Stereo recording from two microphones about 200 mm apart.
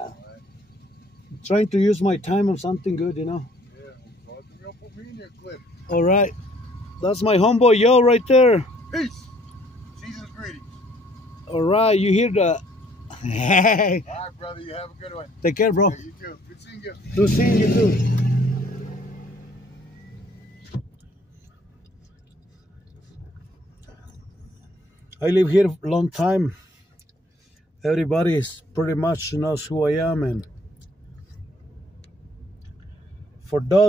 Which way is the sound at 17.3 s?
45° left (ahead or behind).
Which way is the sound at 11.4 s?
25° left (ahead or behind).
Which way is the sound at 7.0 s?
30° left (ahead or behind).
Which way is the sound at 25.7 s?
Centre (ahead or behind).